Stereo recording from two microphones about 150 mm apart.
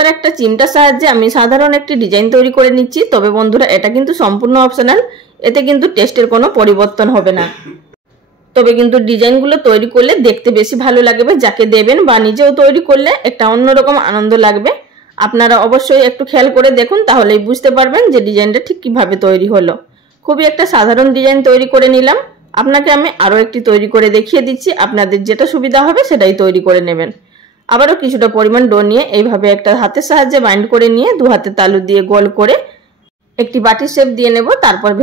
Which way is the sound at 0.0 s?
30° right (ahead or behind).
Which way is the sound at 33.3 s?
25° right (ahead or behind).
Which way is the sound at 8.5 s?
40° right (ahead or behind).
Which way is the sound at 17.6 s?
35° right (ahead or behind).